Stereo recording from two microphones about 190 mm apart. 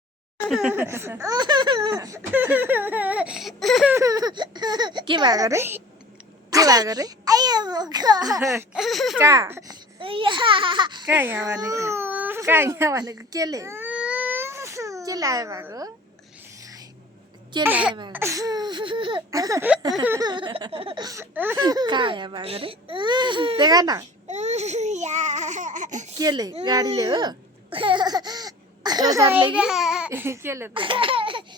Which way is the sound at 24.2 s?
35° right (ahead or behind).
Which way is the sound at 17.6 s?
10° right (ahead or behind).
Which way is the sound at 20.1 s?
20° right (ahead or behind).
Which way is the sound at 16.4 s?
15° right (ahead or behind).